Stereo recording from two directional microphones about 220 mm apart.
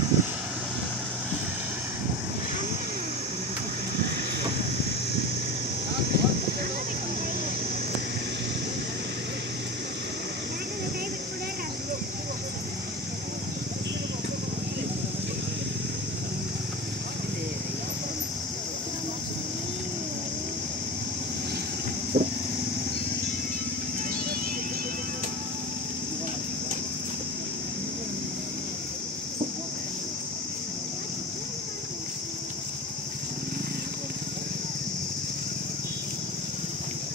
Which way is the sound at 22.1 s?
45° right (ahead or behind).